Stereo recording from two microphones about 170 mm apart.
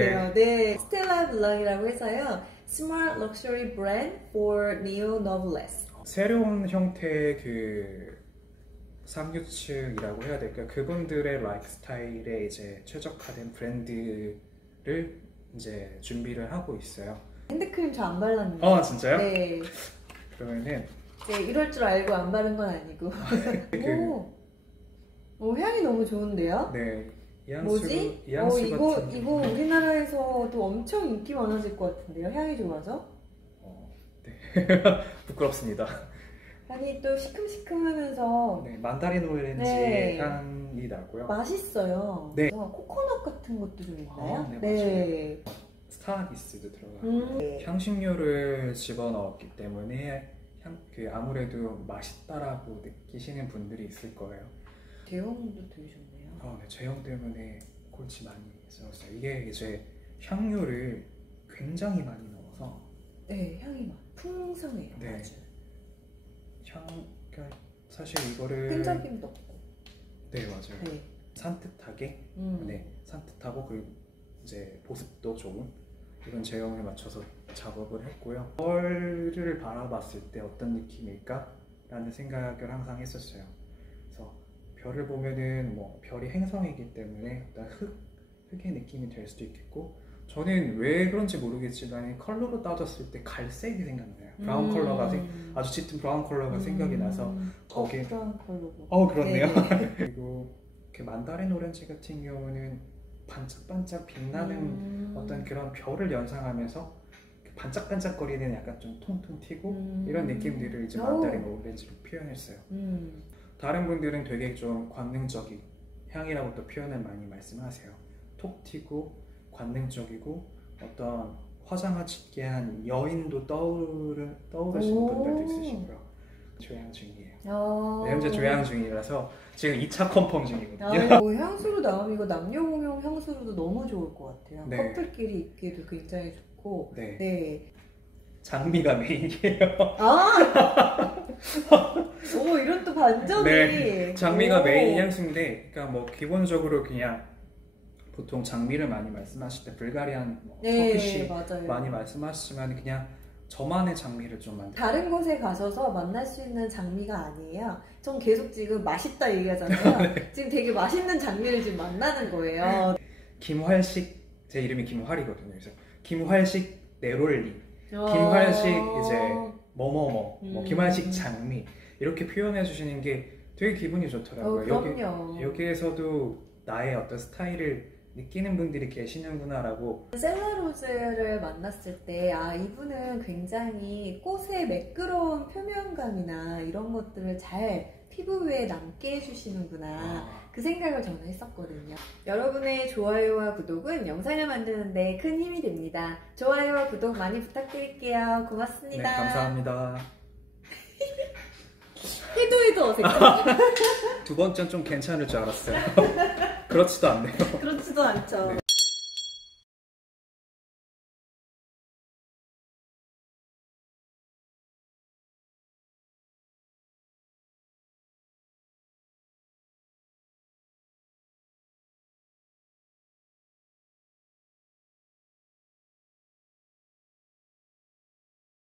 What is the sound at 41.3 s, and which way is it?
A woman's voice, 20° right (ahead or behind).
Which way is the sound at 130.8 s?
15° right (ahead or behind).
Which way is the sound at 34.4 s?
5° left (ahead or behind).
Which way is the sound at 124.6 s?
5° left (ahead or behind).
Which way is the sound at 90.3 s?
5° left (ahead or behind).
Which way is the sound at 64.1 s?
20° right (ahead or behind).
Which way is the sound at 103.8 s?
5° left (ahead or behind).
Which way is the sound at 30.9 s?
15° right (ahead or behind).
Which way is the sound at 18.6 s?
5° left (ahead or behind).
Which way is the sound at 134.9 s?
20° right (ahead or behind).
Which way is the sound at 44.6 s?
15° right (ahead or behind).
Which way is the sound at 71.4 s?
5° left (ahead or behind).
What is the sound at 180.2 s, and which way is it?
A woman's voice, 15° right (ahead or behind).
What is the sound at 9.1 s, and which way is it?
Speech, centre (ahead or behind).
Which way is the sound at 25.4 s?
15° right (ahead or behind).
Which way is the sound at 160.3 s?
20° right (ahead or behind).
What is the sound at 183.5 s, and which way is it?
Speech, 15° right (ahead or behind).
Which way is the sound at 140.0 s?
20° right (ahead or behind).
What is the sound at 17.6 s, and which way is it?
A woman's voice, 15° right (ahead or behind).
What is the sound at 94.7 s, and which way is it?
A man's voice, 5° left (ahead or behind).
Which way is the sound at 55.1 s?
15° right (ahead or behind).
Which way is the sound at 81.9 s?
5° left (ahead or behind).